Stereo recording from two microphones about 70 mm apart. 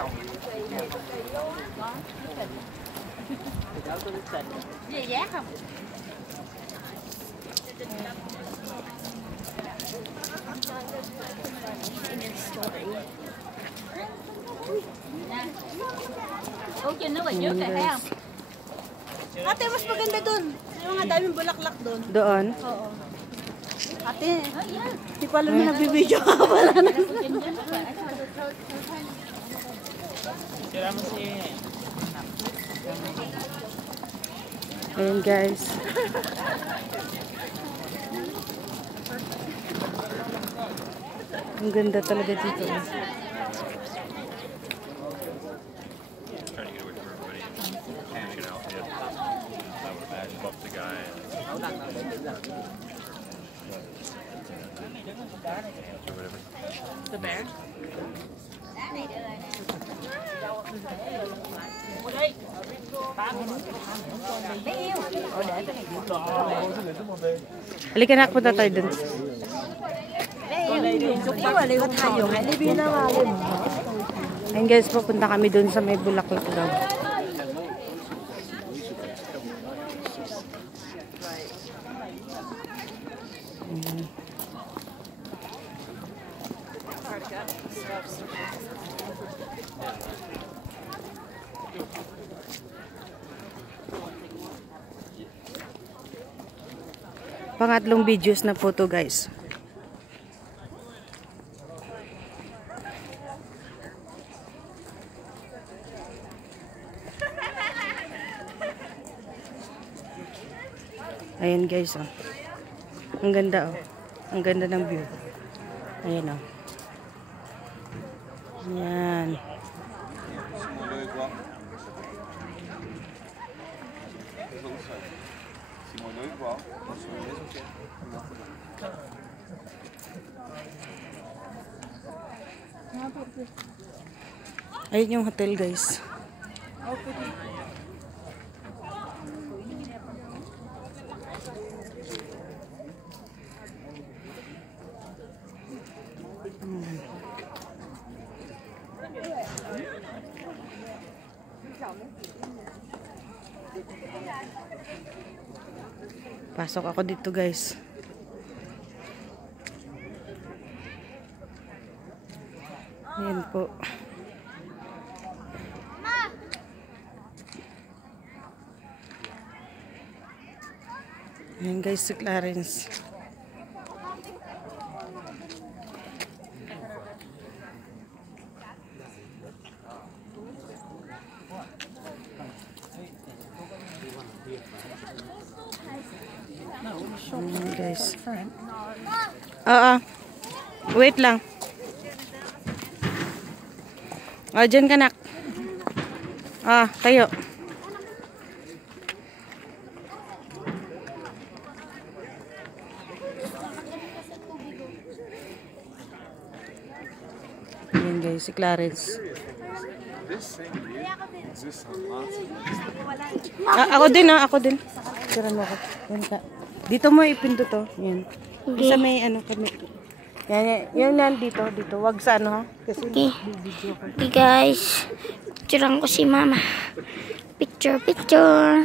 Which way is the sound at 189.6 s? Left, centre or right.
Centre.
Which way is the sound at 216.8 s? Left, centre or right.
Left.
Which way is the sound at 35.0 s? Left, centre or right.
Centre.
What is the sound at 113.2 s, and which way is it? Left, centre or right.
Speech, right.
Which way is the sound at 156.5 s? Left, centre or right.
Centre.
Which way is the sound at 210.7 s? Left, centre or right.
Centre.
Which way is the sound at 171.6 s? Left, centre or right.
Centre.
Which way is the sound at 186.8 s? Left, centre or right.
Left.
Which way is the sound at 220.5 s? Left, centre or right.
Left.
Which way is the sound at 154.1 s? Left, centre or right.
Centre.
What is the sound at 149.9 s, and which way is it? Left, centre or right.
Chatter, centre.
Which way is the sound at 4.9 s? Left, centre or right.
Centre.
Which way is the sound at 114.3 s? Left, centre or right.
Right.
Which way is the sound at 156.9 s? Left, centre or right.
Centre.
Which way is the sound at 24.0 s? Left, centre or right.
Right.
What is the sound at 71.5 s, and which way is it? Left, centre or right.
Speech, centre.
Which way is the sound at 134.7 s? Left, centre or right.
Centre.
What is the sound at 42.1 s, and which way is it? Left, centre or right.
Speech, centre.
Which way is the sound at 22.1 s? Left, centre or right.
Centre.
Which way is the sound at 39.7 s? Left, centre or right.
Right.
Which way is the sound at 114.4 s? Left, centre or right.
Right.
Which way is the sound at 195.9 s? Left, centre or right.
Right.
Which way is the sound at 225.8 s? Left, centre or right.
Centre.